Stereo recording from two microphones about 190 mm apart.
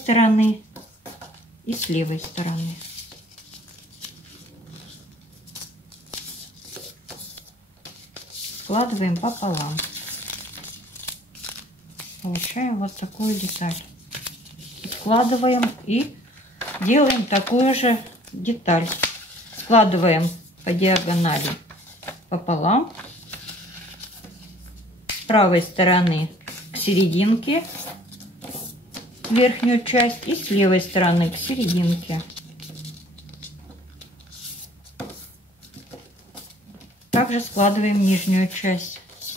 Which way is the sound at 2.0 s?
40° left (ahead or behind).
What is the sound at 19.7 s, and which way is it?
Speech, 35° left (ahead or behind).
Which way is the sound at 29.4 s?
30° left (ahead or behind).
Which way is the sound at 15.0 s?
30° left (ahead or behind).